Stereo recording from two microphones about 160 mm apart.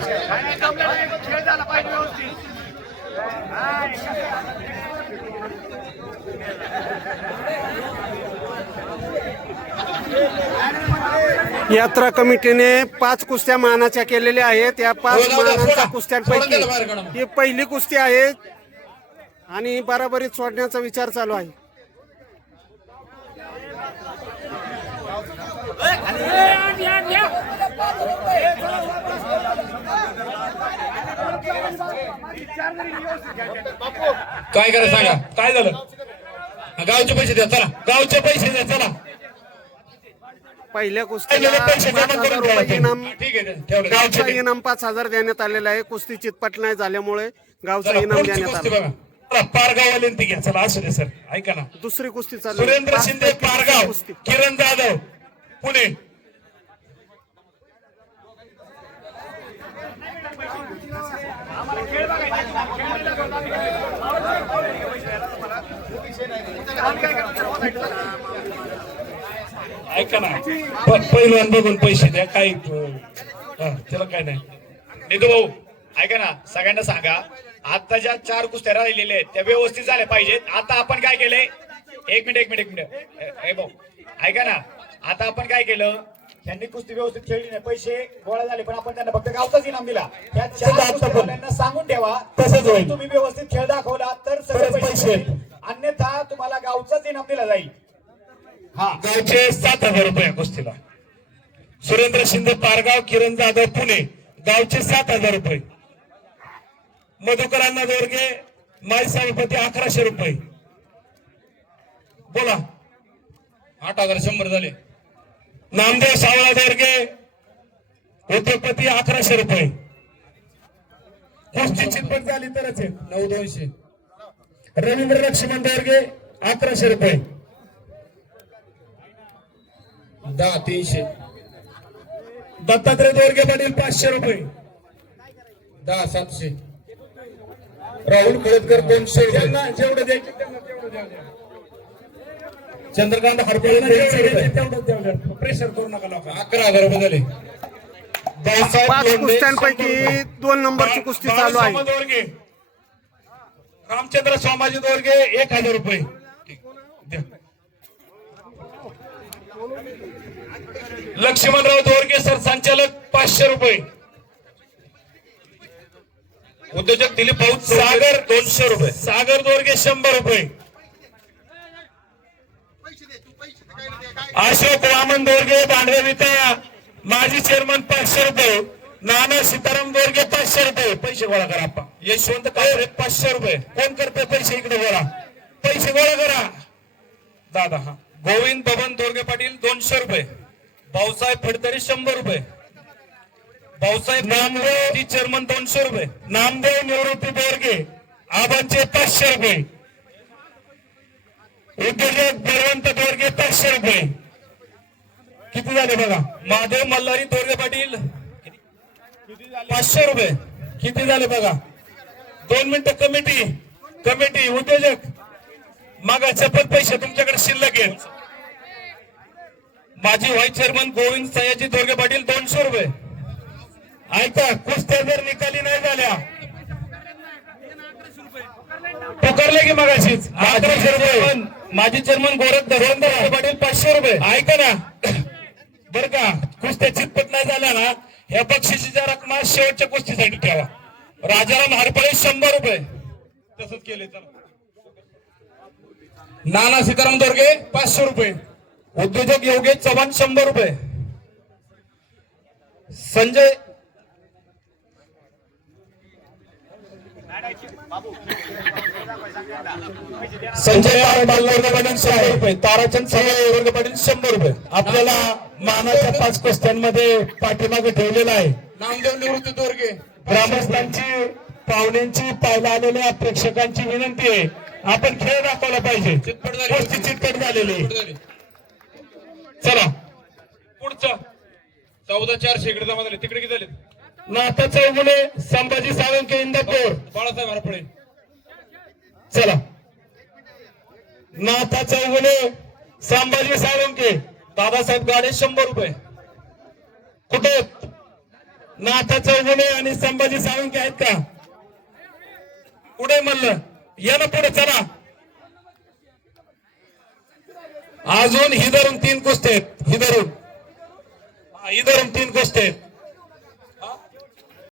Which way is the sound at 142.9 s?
70° left (ahead or behind).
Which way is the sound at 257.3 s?
25° left (ahead or behind).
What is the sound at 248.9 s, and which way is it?
A man's voice, 50° left (ahead or behind).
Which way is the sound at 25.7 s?
10° right (ahead or behind).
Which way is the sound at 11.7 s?
5° left (ahead or behind).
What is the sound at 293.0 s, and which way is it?
A man's voice, 55° left (ahead or behind).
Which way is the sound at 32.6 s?
20° left (ahead or behind).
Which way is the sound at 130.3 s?
90° left.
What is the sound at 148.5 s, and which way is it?
A man's voice, 90° left.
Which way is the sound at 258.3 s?
90° left.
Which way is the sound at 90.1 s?
25° right (ahead or behind).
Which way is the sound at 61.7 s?
35° left (ahead or behind).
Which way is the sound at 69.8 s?
60° left (ahead or behind).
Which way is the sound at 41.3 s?
75° left (ahead or behind).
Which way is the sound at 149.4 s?
10° left (ahead or behind).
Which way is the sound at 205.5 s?
50° left (ahead or behind).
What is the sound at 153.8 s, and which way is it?
A man's voice, 85° left.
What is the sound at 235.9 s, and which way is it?
A man's voice, 60° left (ahead or behind).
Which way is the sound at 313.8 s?
60° left (ahead or behind).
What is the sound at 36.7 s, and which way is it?
A man's voice, 60° left (ahead or behind).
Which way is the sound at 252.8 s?
50° left (ahead or behind).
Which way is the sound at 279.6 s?
45° left (ahead or behind).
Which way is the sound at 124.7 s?
70° left (ahead or behind).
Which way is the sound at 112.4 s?
65° left (ahead or behind).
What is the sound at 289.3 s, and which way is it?
A man's voice, 60° left (ahead or behind).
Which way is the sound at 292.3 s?
60° left (ahead or behind).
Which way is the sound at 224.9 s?
50° left (ahead or behind).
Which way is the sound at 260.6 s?
50° left (ahead or behind).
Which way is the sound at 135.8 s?
90° left.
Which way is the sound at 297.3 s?
55° left (ahead or behind).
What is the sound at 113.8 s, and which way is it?
A man's voice, 65° left (ahead or behind).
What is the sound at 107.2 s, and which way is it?
A man's voice, 65° left (ahead or behind).